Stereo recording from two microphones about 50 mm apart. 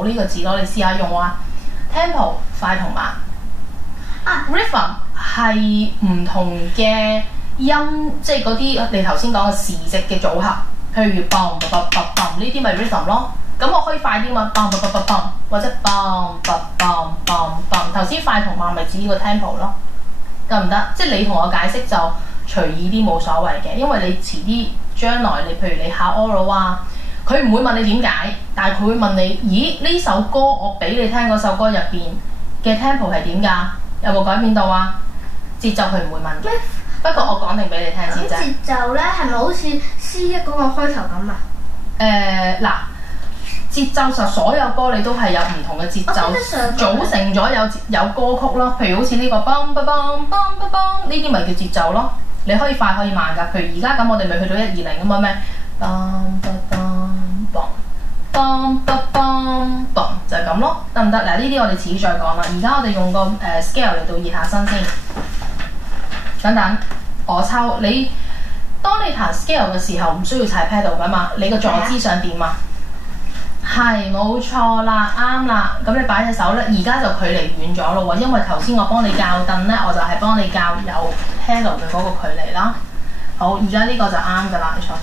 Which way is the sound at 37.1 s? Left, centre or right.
Left.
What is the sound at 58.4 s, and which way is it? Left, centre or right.
Speech, left.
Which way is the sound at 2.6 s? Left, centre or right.
Centre.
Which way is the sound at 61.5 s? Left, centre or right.
Centre.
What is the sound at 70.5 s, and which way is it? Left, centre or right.
A woman's voice, centre.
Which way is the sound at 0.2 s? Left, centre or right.
Left.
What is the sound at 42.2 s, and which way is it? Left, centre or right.
A woman's voice, left.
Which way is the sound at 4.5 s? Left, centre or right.
Left.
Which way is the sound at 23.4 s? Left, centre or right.
Centre.